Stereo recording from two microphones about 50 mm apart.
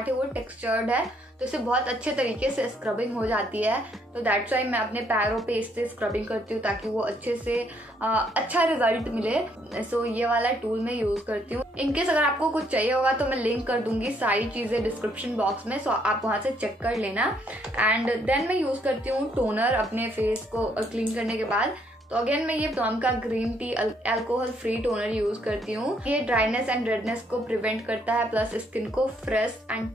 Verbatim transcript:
वो टेक्सचर्ड है तो इसे बहुत अच्छे तरीके से स्क्रबिंग हो जाती है। तो दैट्स वाई मैं अपने पैरों पे इससे स्क्रबिंग करती हूँ ताकि वो अच्छे से आ, अच्छा रिजल्ट मिले। सो ये वाला टूल मैं यूज़ करती हूँ। इनकेस अगर आपको कुछ चाहिए होगा तो मैं लिंक कर दूंगी सारी चीज़ें डिस्क्रिप्शन बॉक्स में, सो आप वहाँ से चेक कर लेना। एंड देन मैं यूज़ करती हूँ टोनर अपने फेस को क्लीन करने के बाद। तो अगेन मैं ये प्लम का green tea alcohol free toner use करती हूँ। ये ड्राइनेस एंड रेडनेस को प्रिवेंट करता है, प्लस स्किन को फ्रेश एंड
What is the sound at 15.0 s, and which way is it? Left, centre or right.
Speech, right.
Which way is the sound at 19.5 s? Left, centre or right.
Right.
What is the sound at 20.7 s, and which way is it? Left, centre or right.
Speech, centre.